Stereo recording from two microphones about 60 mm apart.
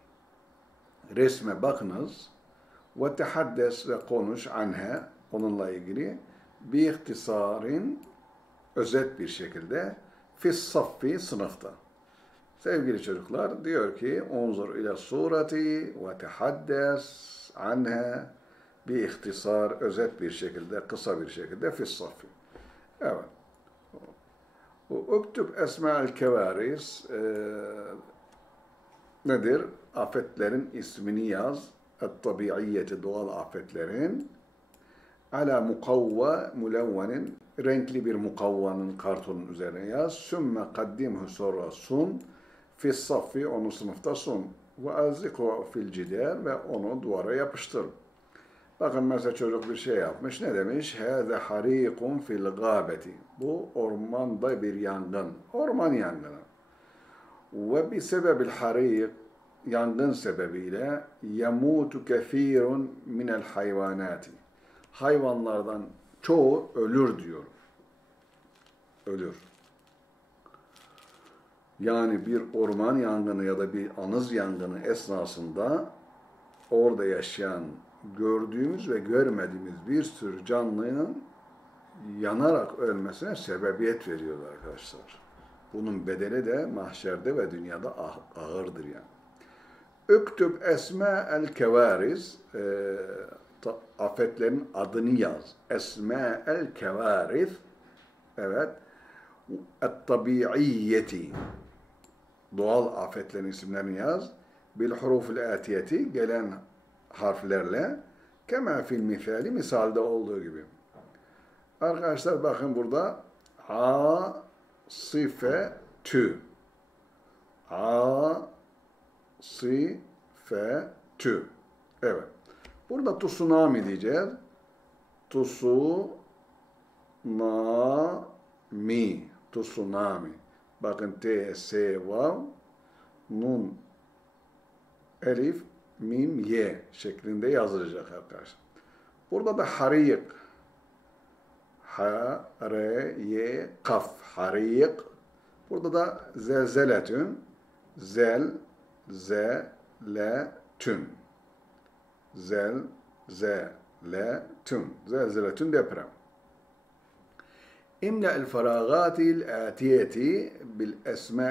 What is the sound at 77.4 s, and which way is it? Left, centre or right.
A man's voice, centre.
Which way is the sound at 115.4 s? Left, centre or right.
Centre.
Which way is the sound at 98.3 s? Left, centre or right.
Centre.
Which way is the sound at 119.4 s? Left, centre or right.
Centre.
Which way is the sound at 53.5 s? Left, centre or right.
Centre.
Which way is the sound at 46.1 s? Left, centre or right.
Centre.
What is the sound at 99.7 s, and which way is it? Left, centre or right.
Speech, centre.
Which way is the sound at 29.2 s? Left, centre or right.
Centre.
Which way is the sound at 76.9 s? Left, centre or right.
Centre.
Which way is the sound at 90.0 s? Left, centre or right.
Centre.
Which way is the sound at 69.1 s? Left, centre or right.
Centre.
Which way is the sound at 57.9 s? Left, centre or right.
Centre.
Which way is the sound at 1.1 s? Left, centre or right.
Centre.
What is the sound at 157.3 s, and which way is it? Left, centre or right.
Speech, centre.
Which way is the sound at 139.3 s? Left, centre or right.
Centre.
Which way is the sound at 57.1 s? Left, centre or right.
Centre.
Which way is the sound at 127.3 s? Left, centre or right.
Centre.